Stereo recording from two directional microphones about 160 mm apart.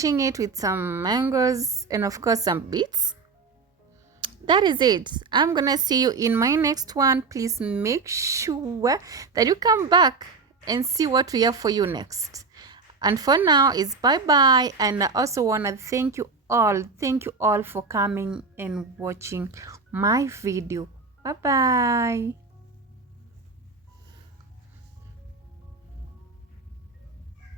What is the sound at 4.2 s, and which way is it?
A woman's voice, 30° right (ahead or behind).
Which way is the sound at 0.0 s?
20° right (ahead or behind).